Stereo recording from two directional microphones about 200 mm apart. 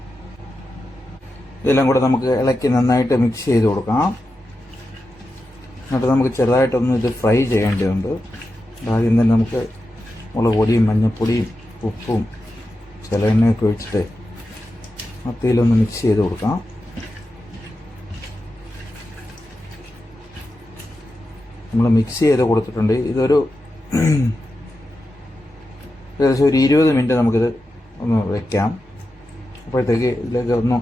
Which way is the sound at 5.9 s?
15° left (ahead or behind).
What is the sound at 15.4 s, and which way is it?
Speech, 15° left (ahead or behind).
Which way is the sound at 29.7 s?
15° left (ahead or behind).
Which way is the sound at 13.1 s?
15° left (ahead or behind).